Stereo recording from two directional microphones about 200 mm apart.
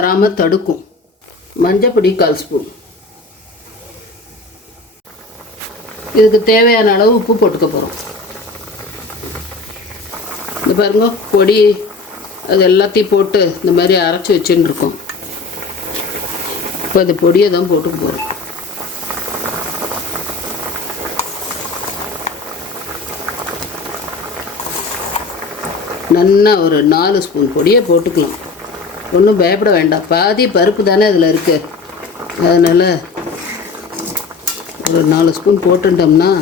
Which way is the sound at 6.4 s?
45° left (ahead or behind).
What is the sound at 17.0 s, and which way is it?
Speech, 50° left (ahead or behind).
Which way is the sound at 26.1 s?
50° left (ahead or behind).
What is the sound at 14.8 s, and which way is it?
Speech, 40° left (ahead or behind).